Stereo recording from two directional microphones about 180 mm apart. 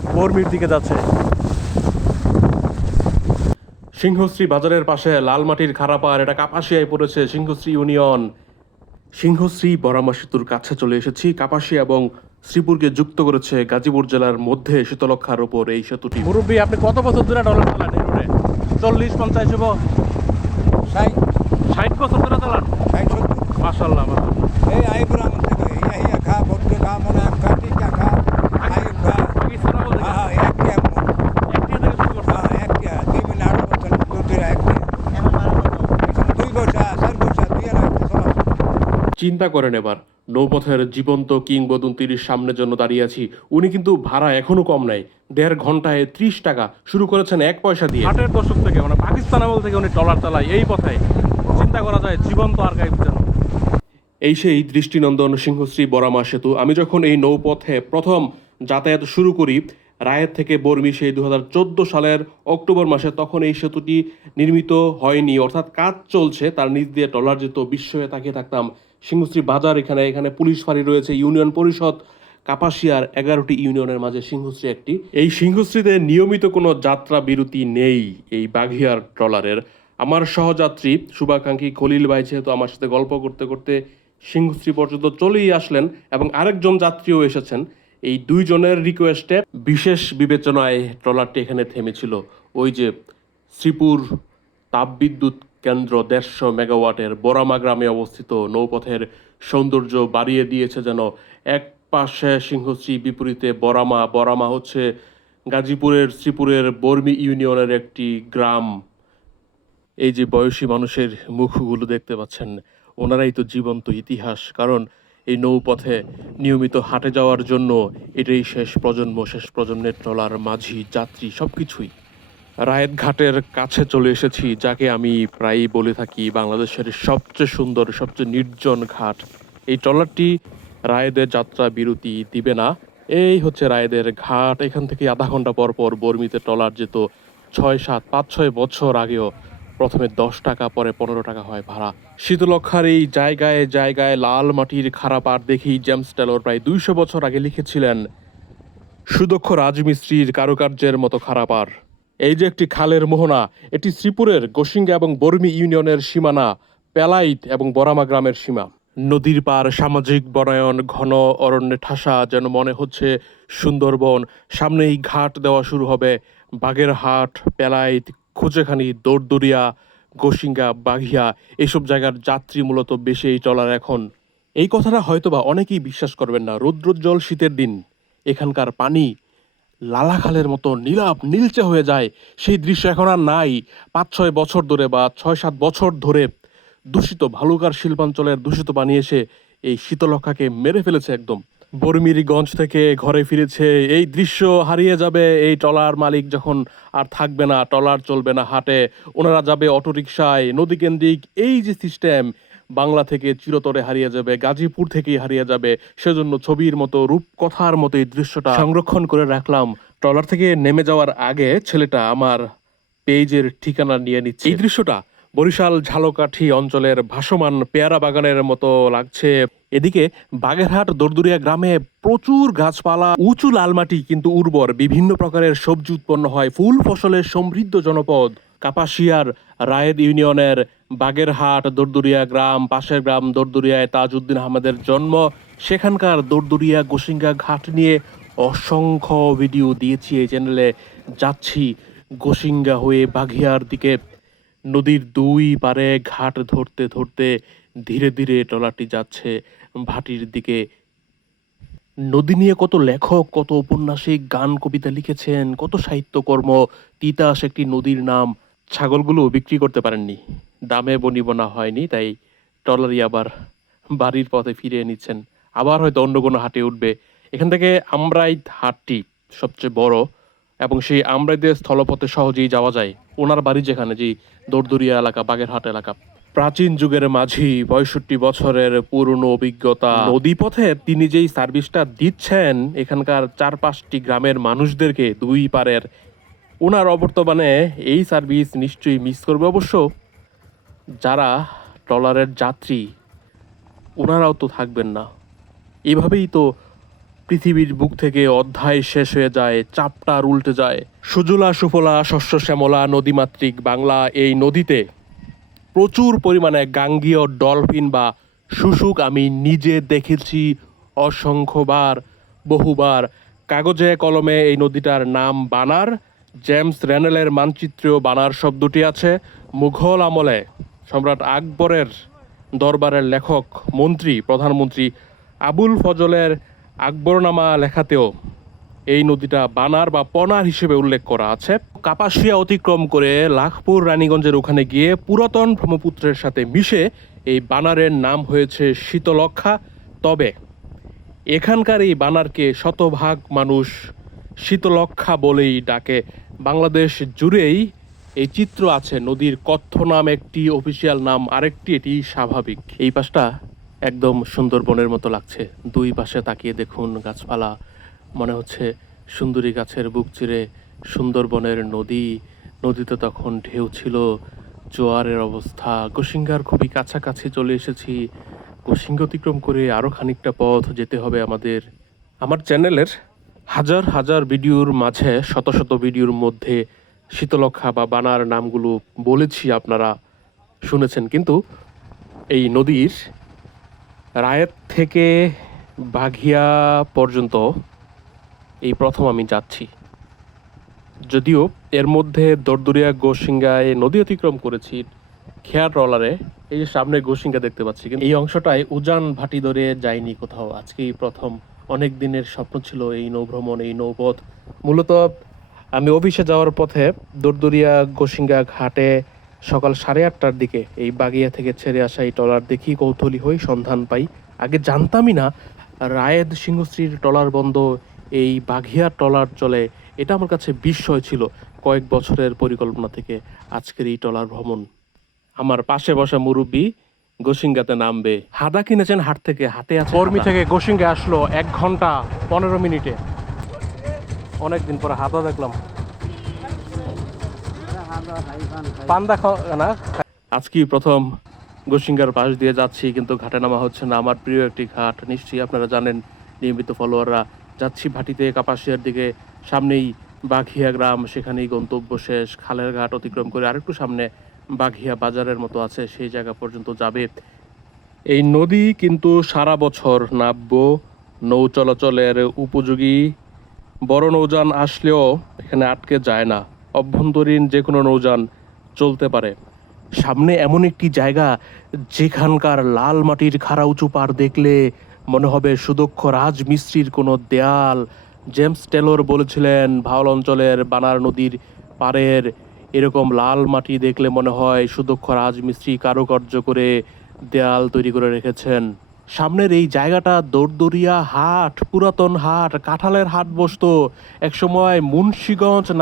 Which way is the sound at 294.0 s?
45° right (ahead or behind).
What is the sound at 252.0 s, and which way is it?
A man's voice, 45° right (ahead or behind).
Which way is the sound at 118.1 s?
50° right (ahead or behind).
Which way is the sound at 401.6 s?
40° right (ahead or behind).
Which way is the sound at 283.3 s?
45° right (ahead or behind).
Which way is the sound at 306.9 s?
45° right (ahead or behind).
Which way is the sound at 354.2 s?
40° right (ahead or behind).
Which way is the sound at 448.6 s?
45° right (ahead or behind).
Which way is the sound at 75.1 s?
45° right (ahead or behind).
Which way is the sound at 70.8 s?
30° right (ahead or behind).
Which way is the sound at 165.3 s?
40° right (ahead or behind).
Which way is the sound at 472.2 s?
55° right (ahead or behind).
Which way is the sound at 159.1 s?
45° right (ahead or behind).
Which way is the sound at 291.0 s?
40° right (ahead or behind).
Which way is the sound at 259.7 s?
45° right (ahead or behind).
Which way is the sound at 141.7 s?
35° right (ahead or behind).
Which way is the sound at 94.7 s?
40° right (ahead or behind).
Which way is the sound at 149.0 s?
50° right (ahead or behind).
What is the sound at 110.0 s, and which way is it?
Speech, 45° right (ahead or behind).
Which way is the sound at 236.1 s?
45° right (ahead or behind).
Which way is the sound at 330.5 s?
45° right (ahead or behind).